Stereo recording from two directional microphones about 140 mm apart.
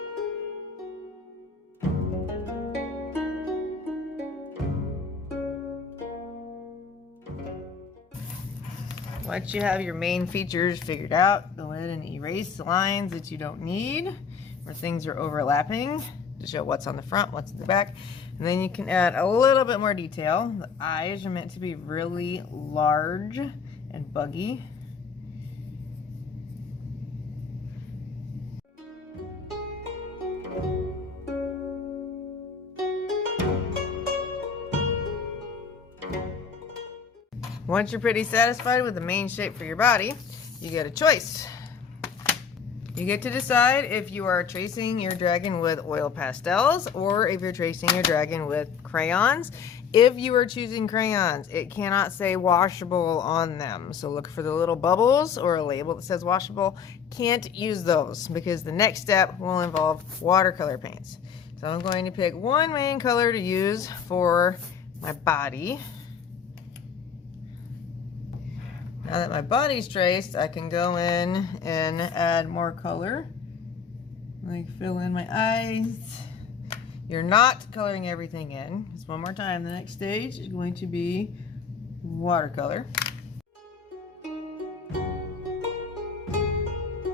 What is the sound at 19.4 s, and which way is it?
Speech, 30° left (ahead or behind).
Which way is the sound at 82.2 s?
40° left (ahead or behind).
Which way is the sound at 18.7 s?
10° left (ahead or behind).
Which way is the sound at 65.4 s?
15° left (ahead or behind).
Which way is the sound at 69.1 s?
35° left (ahead or behind).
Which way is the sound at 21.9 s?
35° left (ahead or behind).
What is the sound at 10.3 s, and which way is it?
Speech, 25° left (ahead or behind).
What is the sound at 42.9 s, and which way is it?
Speech, 10° left (ahead or behind).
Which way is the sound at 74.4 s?
35° left (ahead or behind).